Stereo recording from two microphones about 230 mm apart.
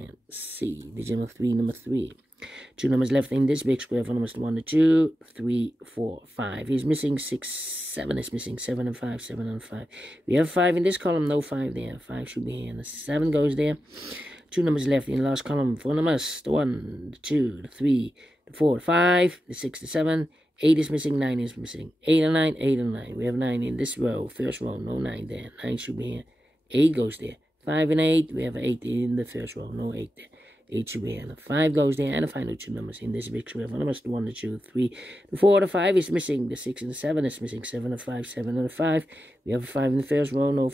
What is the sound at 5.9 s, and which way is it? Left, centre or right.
Speech, right.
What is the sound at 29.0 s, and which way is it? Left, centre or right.
Speech, centre.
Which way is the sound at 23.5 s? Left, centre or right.
Right.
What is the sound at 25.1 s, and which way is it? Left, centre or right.
Speech, right.